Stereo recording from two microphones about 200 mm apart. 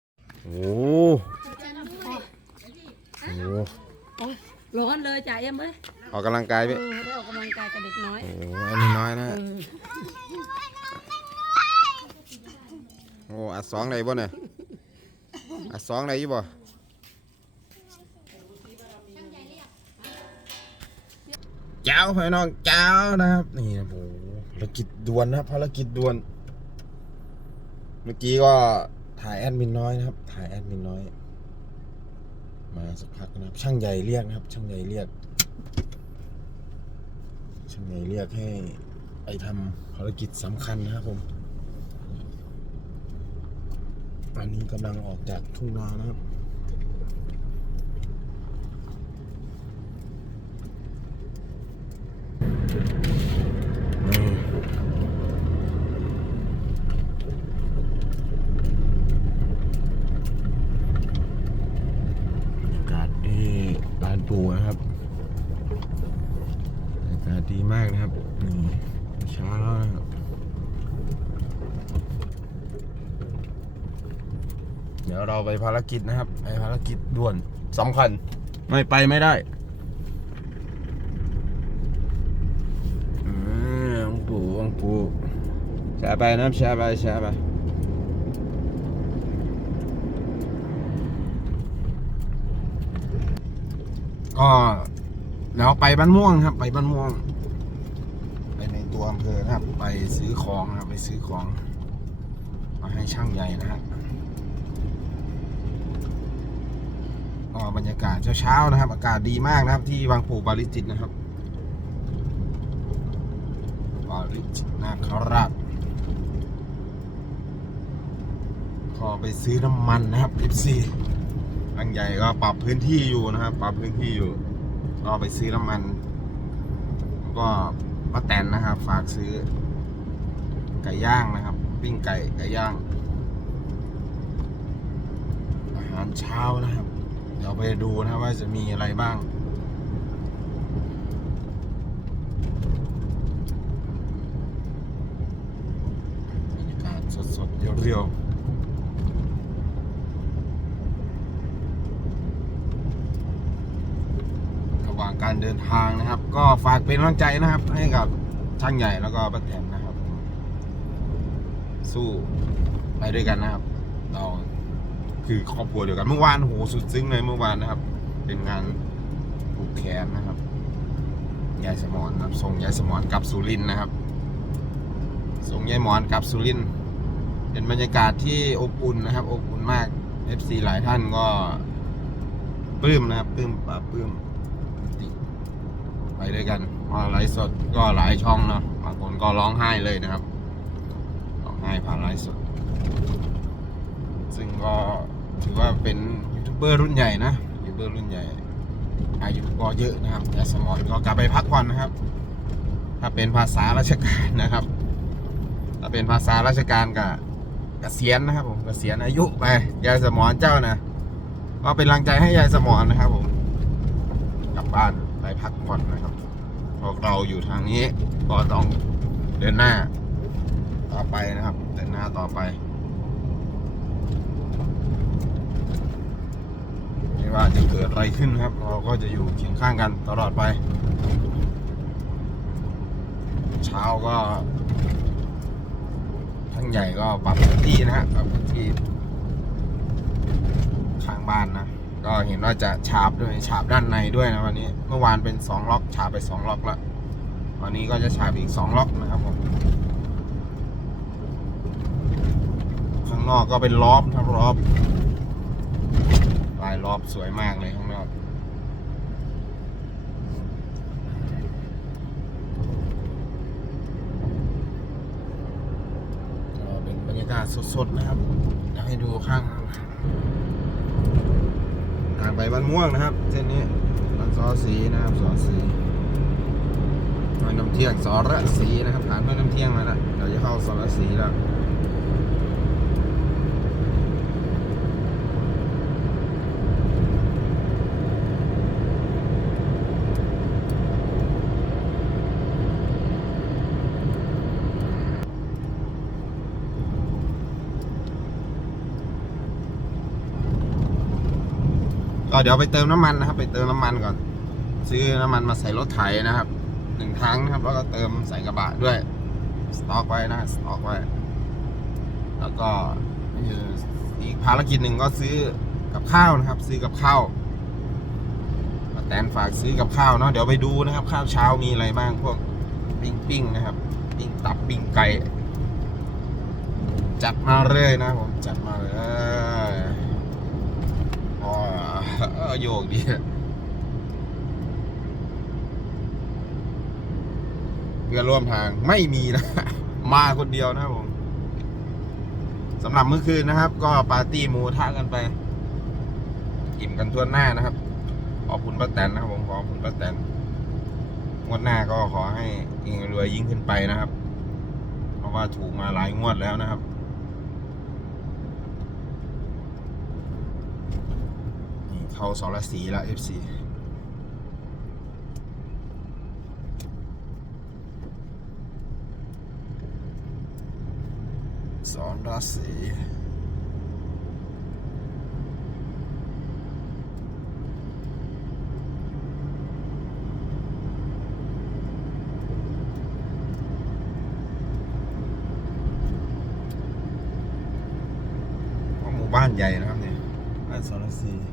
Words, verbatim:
โอ้โหร้อนเลยจ่าเอ็มไหมออกกำลังกายพี่ได้ออกกำลังกายกับเด็กน้อยโอ้อันนี้น้อยนะโอ้อัดสองได้บ่เนี่ยอัดสองได้ยี่บ่เจ้าพี่น้องเจ้านะครับนี่โอ้ภารกิจด่วนนะภารกิจด่วนเมื่อกี้ก็ถ่ายแอดมินน้อยนะครับถ่ายแอดมินน้อยมาสักพักนะครับช่างใหญ่เรียกนะครับช่างใหญ่เรียกช่างใหญ่เรียกให้ไปทำภารกิจสำคัญนะครับผมตอนนี้กำลังออกจากทุ่งนานะครับปูนะครับอากาศดีมากนะครับนี่เช้าแล้วนะครับเดี๋ยวเราไปภารกิจนะครับไปภารกิจด่วนสำคัญไม่ไปไม่ได้องปูองปูแชร์ไปนะครับแชร์ไปแชร์ไปก็แล้วไปบ้านม่วงครับไปบ้านม่วงไปในตัวอำเภอนะครับไปซื้อของนะครับไปซื้อของมาให้ช่างใหญ่นะฮะก็บรรยากาศเช้าๆนะครับอากาศดีมากนะครับที่วังปู่ปาริจิตนะครับปาริจิตนาคราชขอไปซื้อน้ำมันนะครับ เอฟ ซีช่างใหญ่ก็ปรับพื้นที่อยู่นะครับปรับพื้นที่อยู่ก็ไปซื้อน้ำมันก็ป้าแตนนะครับฝากซื้อไก่ย่างนะครับปิ้งไก่ไก่ย่างอาหารเช้านะครับเดี๋ยวไปดูนะครับว่าจะมีอะไรบ้างบรรยากาศสดๆเรียวๆการเดินทางนะครับก็ฝากเป็นกำลังใจนะครับให้กับช่างใหญ่แล้วก็ป้าแตนนะครับสู้ไปด้วยกันนะครับเราคือครอบครัวเดียวกันเมื่อวานโหสุดซึ้งเลยเมื่อวานนะครับเป็นงานผูกแขนนะครับยายสมรนะครับส่งยายสมรกลับสุรินทร์นะครับส่งยายหมอนกลับสุรินทร์เป็นบรรยากาศที่อบอุ่นนะครับอบอุ่นมาก เอฟ ซี หลายท่านก็ปลื้มนะครับปลื้มปลาปลื้มไปด้วยกันมาไลฟ์สดก็หลายช่องเนาะบางคนก็ร้องไห้เลยนะครับร้องไห้ผ่านไลฟ์สดซึ่งก็ถือว่าเป็นยูทูบเบอร์รุ่นใหญ่นะยูทูบเบอร์รุ่นใหญ่อายุก็เยอะนะครับยายสมรก็กลับไปพักผ่อนนะครับถ้าเป็นภาษาราชการนะครับถ้าเป็นภาษาราชการก็ เกษียณนะครับผมเกษียณอายุไปยายสมรเจ้านะมาเป็นกำลังใจให้ยายสมรนะครับผมกลับบ้านไปพักผ่อนนะครับพวกเราอยู่ทางนี้ก็ต้องเดินหน้าต่อไปนะครับเดินหน้าต่อไปไม่ว่าจะเกิดอะไรขึ้นครับเราก็จะอยู่เคียงข้างกันตลอดไปเช้าก็ทั้งใหญ่ก็ปรับพื้นที่นะฮะปรับพื้นที่ข้างบ้านนะก็เห็นว่าจะฉาบด้วยฉาบด้านในด้วยนะวันนี้เมื่อวานเป็นสองล็อกฉาบไปสองล็อกแล้ววันนี้ก็จะฉาบอีกสองล็อกนะครับผมข้างนอกก็เป็นล้อมทั้งล้อมลายล้อมสวยมากเลยข้างนอกเป็นบรรยากาศสดๆนะครับอยากให้ดูข้างทางไปบ้านม่วงนะครับเส้นนี้บ้านสอสีนะครับสอสีห้วยน้ำเที่ยงสอระสีนะครับผ่านห้วยน้ำเที่ยงมาแล้วเราจะเข้าสอระสีแล้วก็เดี๋ยวไปเติมน้ำมันนะครับไปเติมน้ำมันก่อนซื้อน้ำมันมาใส่รถไถนะครับหนึ่งครั้งนะครับแล้วก็เติมใส่กระบะด้วยสต็อกไว้นะสต็อกไว้แล้วก็อีกภารกิจหนึ่งก็ซื้อกับข้าวนะครับซื้อกับข้าวแตนฝากซื้อกับข้าวเนาะเดี๋ยวไปดูนะครับข้าวเช้ามีอะไรบ้างพวกปิ้งปิ้งนะครับปิ้งตับปิ้งไก่จัดมาเลยนะผมจัดมาเลยโยกดีเพื่อนร่วมทางไม่มีนะมาคนเดียวนะผมสำหรับเมื่อคืนนะครับก็ปาร์ตี้หมูทะกันไปกินกันทั่วหน้านะครับขอบคุณป้าแตนนะครับผมขอบคุณป้าแตนงวดหน้าก็ขอให้เองรวยยิ่งขึ้นไปนะครับเพราะว่าถูกมาหลายงวดแล้วนะครับเข้าสรสีแล้ว เอฟ ซี สรสีหมู่บ้านใหญ่นะครับเนี่ยบ้านสรสี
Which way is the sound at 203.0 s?
10° left (ahead or behind).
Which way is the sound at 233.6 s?
5° left (ahead or behind).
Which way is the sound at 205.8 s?
5° left (ahead or behind).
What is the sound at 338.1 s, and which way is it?
Speech, 15° right (ahead or behind).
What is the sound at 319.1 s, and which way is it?
Speech, 10° left (ahead or behind).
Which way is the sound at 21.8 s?
Centre (ahead or behind).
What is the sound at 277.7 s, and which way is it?
Speech, 20° right (ahead or behind).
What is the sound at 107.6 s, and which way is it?
Speech, 10° left (ahead or behind).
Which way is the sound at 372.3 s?
10° left (ahead or behind).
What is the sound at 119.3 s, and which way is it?
Speech, 5° left (ahead or behind).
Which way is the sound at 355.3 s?
5° left (ahead or behind).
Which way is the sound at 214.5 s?
10° left (ahead or behind).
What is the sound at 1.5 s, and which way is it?
Children playing, 45° right (ahead or behind).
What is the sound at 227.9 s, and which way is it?
Speech, 5° left (ahead or behind).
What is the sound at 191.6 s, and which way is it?
Speech, 10° left (ahead or behind).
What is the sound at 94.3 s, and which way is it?
Speech, 10° left (ahead or behind).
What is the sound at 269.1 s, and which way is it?
Speech, 5° right (ahead or behind).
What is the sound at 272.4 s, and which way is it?
Speech, 15° right (ahead or behind).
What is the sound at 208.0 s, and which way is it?
Speech, 5° left (ahead or behind).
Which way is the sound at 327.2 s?
5° left (ahead or behind).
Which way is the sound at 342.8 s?
5° left (ahead or behind).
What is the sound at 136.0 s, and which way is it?
Speech, 5° left (ahead or behind).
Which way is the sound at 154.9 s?
5° left (ahead or behind).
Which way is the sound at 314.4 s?
5° left (ahead or behind).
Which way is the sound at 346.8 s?
5° left (ahead or behind).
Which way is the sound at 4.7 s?
50° left (ahead or behind).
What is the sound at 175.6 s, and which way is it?
Speech, 10° left (ahead or behind).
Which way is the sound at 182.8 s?
5° left (ahead or behind).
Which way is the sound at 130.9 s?
10° left (ahead or behind).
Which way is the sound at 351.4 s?
5° left (ahead or behind).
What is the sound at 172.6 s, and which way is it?
Speech, 5° left (ahead or behind).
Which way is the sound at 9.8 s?
Centre (ahead or behind).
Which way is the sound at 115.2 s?
10° left (ahead or behind).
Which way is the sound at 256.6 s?
5° left (ahead or behind).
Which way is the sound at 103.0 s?
10° left (ahead or behind).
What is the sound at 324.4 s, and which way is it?
Speech, 5° left (ahead or behind).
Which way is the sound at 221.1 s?
10° left (ahead or behind).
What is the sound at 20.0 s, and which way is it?
Music, 45° right (ahead or behind).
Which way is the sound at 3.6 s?
20° left (ahead or behind).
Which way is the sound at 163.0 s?
5° left (ahead or behind).